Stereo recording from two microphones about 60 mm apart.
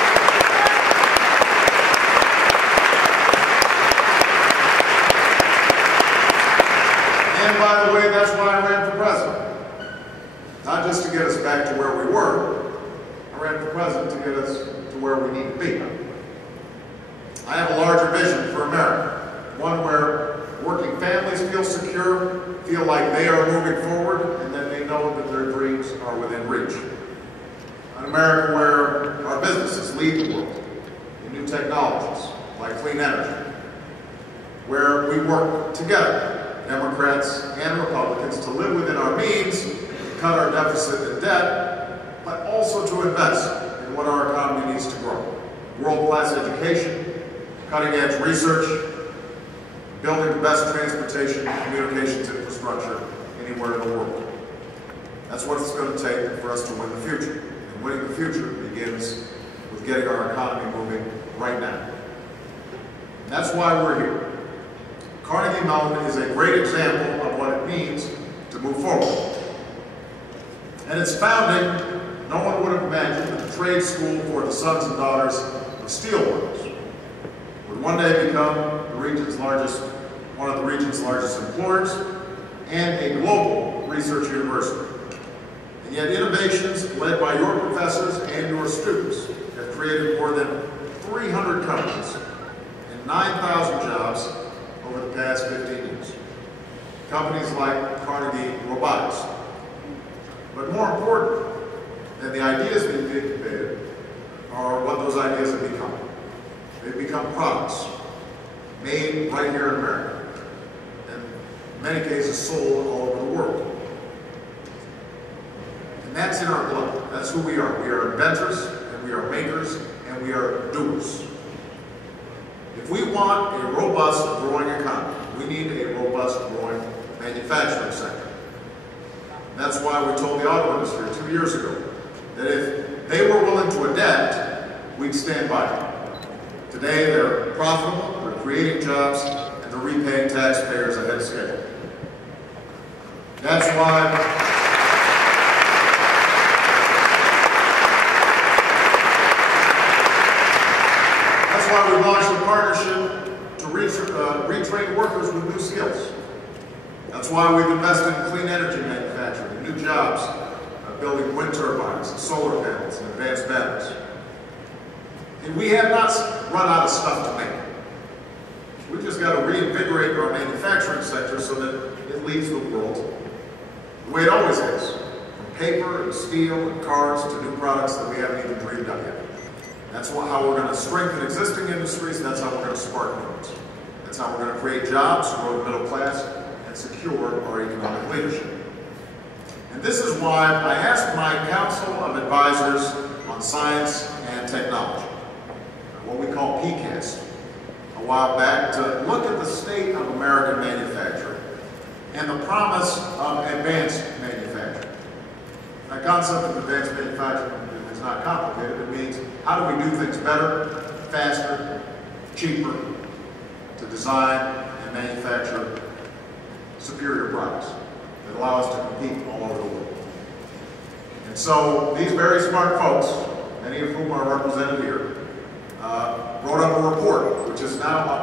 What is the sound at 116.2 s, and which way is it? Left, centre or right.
A man's voice, centre.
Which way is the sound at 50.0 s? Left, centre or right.
Centre.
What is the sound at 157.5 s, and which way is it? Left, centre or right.
A man's voice, centre.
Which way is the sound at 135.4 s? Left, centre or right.
Centre.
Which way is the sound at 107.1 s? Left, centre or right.
Centre.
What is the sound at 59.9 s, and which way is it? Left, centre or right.
A man's voice, centre.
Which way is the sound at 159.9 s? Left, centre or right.
Centre.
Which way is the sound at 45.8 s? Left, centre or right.
Centre.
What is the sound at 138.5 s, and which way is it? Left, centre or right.
A man's voice, centre.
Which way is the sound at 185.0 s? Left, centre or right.
Centre.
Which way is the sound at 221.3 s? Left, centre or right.
Centre.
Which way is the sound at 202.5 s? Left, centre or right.
Centre.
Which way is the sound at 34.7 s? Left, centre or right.
Centre.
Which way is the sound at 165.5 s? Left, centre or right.
Centre.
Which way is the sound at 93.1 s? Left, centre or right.
Centre.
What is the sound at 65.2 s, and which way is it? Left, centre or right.
A man's voice, centre.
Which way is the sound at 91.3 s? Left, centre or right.
Centre.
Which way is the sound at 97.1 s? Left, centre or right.
Centre.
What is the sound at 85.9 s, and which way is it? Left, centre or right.
A man's voice, centre.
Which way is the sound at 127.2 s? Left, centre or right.
Centre.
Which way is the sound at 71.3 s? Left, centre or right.
Centre.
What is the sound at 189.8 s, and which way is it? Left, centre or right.
A man's voice, centre.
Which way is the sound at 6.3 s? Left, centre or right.
Centre.